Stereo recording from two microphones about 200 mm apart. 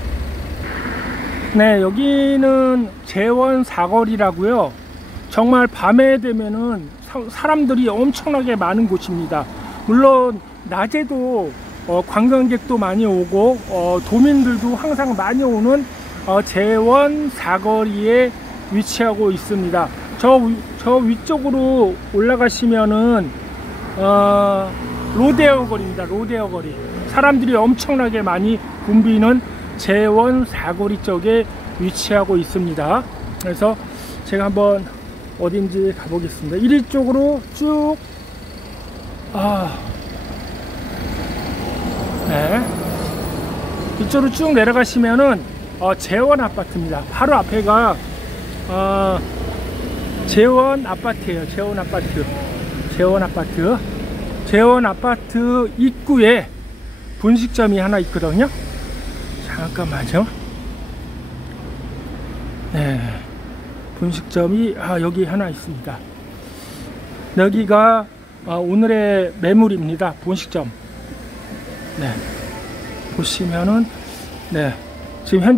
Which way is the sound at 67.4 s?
Centre (ahead or behind).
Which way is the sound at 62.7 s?
Centre (ahead or behind).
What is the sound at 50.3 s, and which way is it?
Speech, 5° left (ahead or behind).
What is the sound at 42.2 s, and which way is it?
Vehicle, 5° left (ahead or behind).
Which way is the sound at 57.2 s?
Centre (ahead or behind).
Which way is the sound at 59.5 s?
Centre (ahead or behind).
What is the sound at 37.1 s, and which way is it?
Speech, 15° left (ahead or behind).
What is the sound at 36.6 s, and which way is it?
Speech, 5° left (ahead or behind).